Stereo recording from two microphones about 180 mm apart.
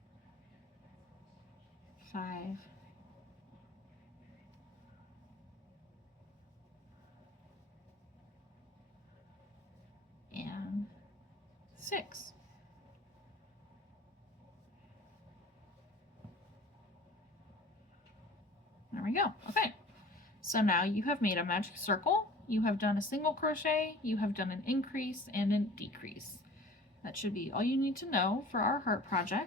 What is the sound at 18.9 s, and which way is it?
A woman's voice, 50° left (ahead or behind).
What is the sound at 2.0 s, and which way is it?
Speech, 50° left (ahead or behind).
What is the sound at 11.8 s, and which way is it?
A woman's voice, 50° left (ahead or behind).